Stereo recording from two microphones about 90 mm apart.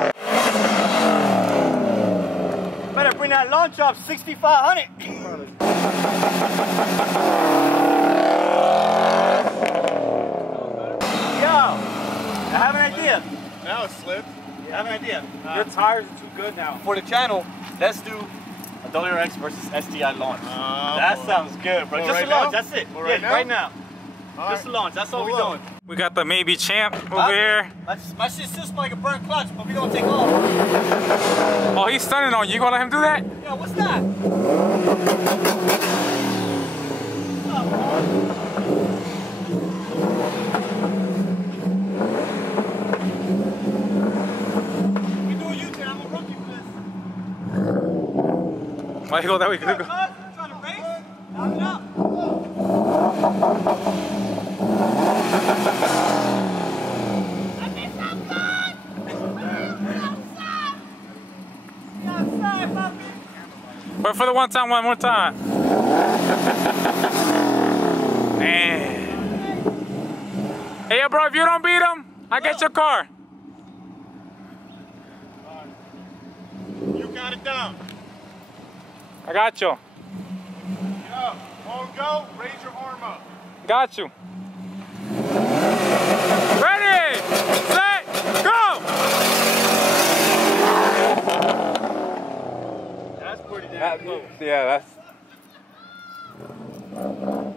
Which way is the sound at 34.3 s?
20° left (ahead or behind).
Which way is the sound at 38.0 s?
20° left (ahead or behind).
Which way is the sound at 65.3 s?
15° left (ahead or behind).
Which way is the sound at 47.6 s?
20° left (ahead or behind).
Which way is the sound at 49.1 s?
Centre (ahead or behind).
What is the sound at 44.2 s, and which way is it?
Vehicle, 25° left (ahead or behind).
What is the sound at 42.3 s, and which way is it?
Vehicle, 25° left (ahead or behind).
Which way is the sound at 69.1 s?
25° left (ahead or behind).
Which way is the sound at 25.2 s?
20° left (ahead or behind).